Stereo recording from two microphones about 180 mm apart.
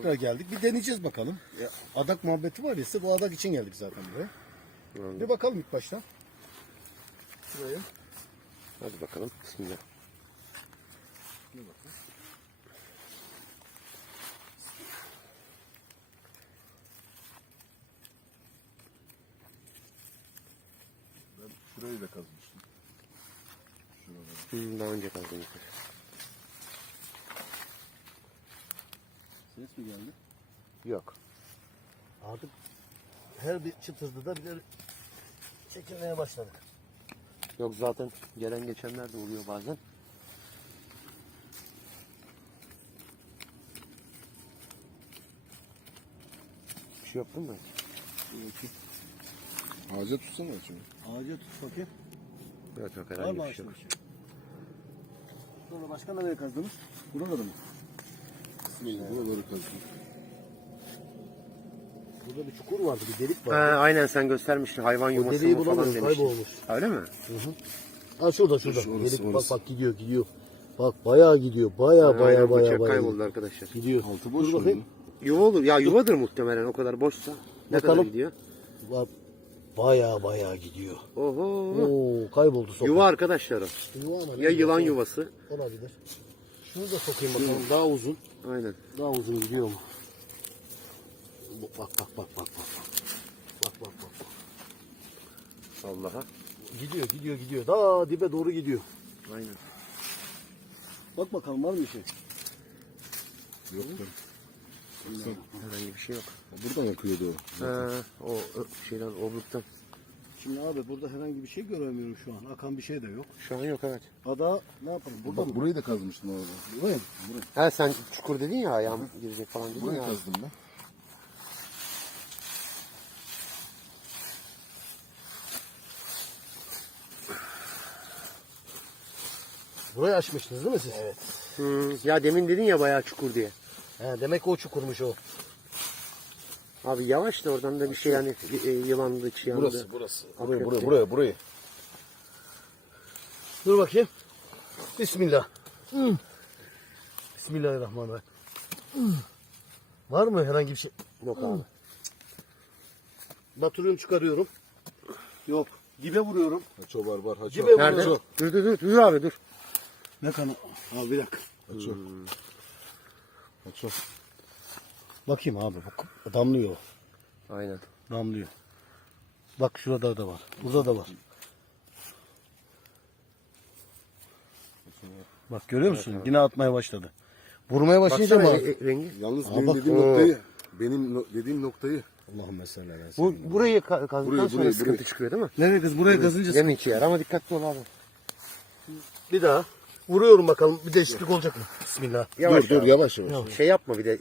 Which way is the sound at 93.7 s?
20° left (ahead or behind).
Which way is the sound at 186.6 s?
25° right (ahead or behind).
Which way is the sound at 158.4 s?
20° right (ahead or behind).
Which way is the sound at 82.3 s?
30° left (ahead or behind).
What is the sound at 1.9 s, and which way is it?
Speech, 80° right.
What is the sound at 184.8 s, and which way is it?
Speech, 10° right (ahead or behind).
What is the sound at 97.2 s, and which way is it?
Speech, 5° left (ahead or behind).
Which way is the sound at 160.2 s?
60° left (ahead or behind).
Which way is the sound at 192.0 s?
10° left (ahead or behind).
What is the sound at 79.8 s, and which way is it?
Speech, 40° left (ahead or behind).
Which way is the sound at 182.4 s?
60° left (ahead or behind).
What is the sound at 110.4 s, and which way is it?
Speech, 55° left (ahead or behind).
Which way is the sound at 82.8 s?
10° right (ahead or behind).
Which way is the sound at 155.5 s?
45° left (ahead or behind).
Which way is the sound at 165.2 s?
45° left (ahead or behind).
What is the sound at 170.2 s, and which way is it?
Speech, 30° left (ahead or behind).